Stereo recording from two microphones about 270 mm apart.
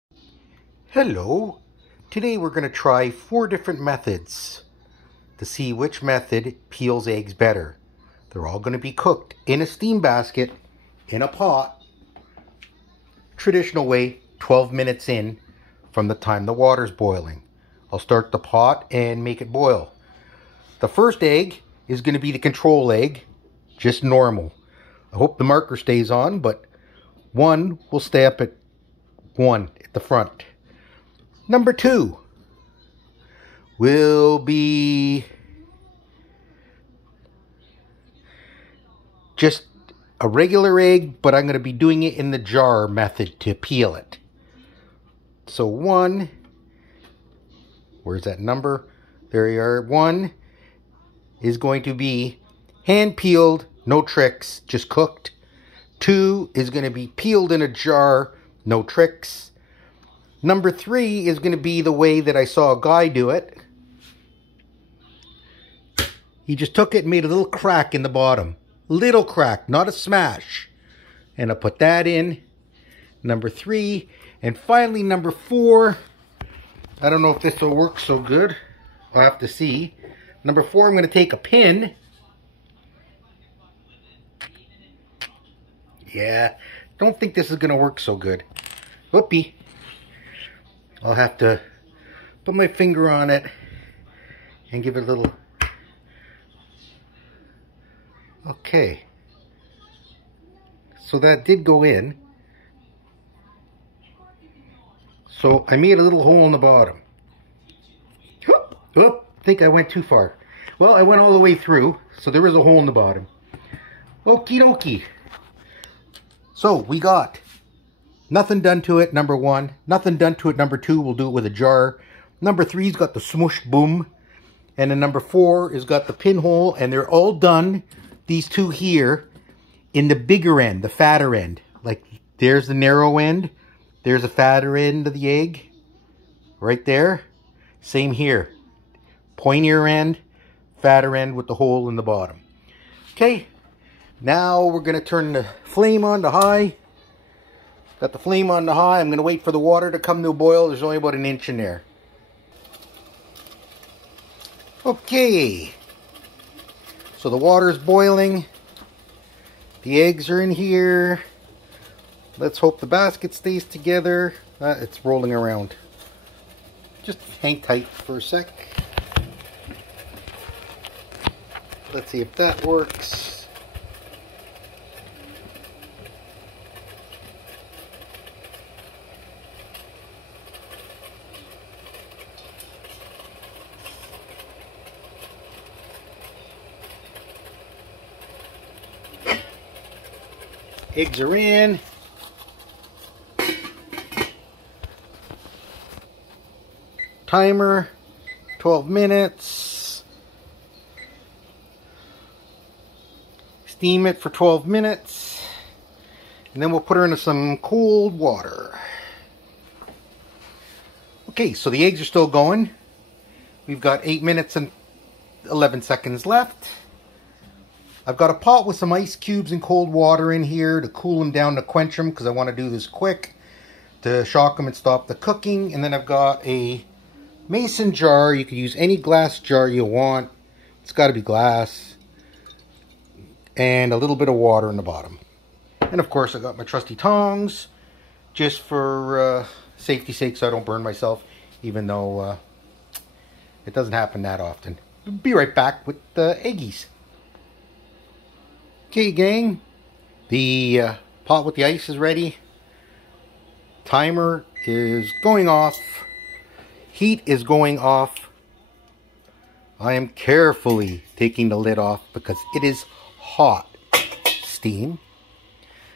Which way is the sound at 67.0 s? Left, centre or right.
Centre.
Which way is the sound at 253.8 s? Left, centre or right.
Centre.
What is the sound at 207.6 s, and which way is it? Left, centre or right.
Speech, centre.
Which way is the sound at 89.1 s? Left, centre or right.
Right.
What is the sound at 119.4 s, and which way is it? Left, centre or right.
Speech, centre.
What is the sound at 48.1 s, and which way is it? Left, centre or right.
Speech, centre.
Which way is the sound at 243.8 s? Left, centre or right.
Centre.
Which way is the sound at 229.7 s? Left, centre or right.
Centre.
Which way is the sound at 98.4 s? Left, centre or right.
Right.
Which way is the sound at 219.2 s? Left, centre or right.
Left.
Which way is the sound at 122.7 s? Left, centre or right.
Centre.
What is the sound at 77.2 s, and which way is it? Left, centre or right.
Speech, right.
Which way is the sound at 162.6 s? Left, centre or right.
Centre.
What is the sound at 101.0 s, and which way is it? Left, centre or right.
Speech, right.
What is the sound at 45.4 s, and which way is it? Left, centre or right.
Speech, centre.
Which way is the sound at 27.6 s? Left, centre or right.
Centre.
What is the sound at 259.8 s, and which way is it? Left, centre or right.
Speech, centre.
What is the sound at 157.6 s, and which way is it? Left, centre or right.
Speech, centre.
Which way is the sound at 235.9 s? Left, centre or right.
Centre.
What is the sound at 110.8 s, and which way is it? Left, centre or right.
Speech, right.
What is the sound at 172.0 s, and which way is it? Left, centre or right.
Speech, right.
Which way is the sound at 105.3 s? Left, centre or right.
Right.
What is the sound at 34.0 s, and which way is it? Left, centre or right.
Speech, centre.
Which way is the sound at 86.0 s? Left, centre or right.
Right.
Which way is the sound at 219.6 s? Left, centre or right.
Centre.